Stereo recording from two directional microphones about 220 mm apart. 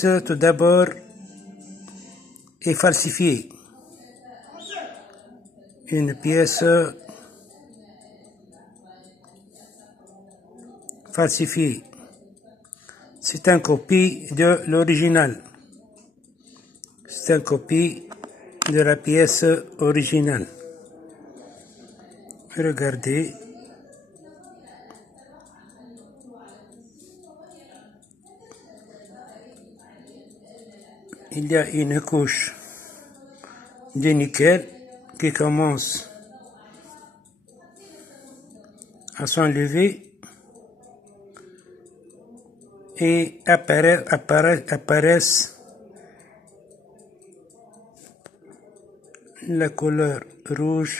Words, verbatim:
d'abord est falsifiée. Une pièce falsifiée. C'est une copie de l'original. C'est une copie de la pièce originale. Regardez. Il y a une couche de nickel qui commence à s'enlever et apparaît, apparaît, apparaissent la couleur rouge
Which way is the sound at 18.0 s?
20° right (ahead or behind).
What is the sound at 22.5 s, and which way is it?
Speech, 10° left (ahead or behind).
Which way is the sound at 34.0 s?
10° left (ahead or behind).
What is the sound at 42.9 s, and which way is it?
Speech, 10° left (ahead or behind).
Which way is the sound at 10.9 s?
15° left (ahead or behind).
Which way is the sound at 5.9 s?
10° left (ahead or behind).